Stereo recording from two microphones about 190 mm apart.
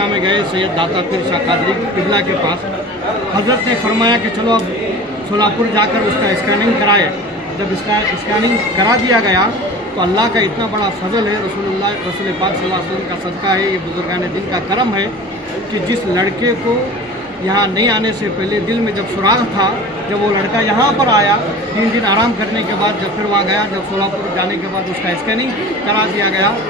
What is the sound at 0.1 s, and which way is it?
Speech, 25° right (ahead or behind).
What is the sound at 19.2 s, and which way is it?
A man's voice, 20° right (ahead or behind).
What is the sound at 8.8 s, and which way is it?
Speech, 20° right (ahead or behind).